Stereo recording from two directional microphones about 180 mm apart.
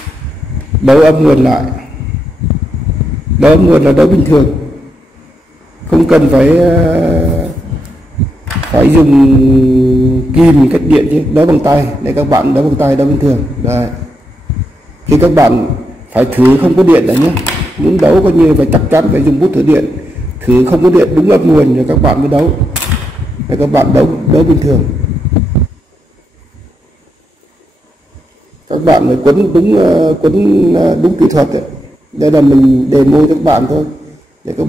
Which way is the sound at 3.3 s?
5° right (ahead or behind).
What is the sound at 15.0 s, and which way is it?
A man's voice, 15° right (ahead or behind).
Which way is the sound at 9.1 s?
Centre (ahead or behind).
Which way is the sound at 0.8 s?
5° right (ahead or behind).